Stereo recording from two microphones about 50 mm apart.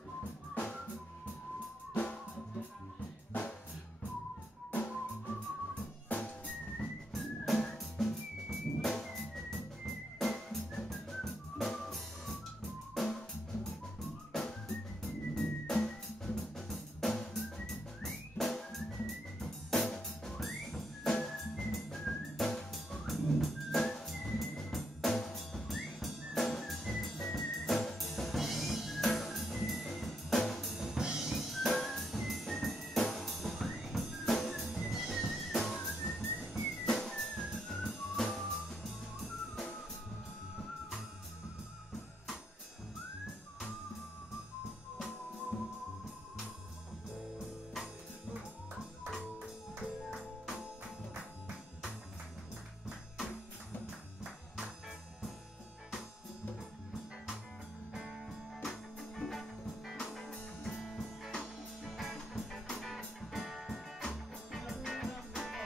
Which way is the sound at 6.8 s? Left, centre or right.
Centre.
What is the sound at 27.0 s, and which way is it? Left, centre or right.
Drum, centre.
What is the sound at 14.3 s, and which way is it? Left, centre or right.
Music, centre.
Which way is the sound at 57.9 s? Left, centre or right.
Centre.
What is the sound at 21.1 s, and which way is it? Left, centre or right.
Music, centre.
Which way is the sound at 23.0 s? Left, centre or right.
Centre.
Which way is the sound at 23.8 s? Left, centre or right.
Centre.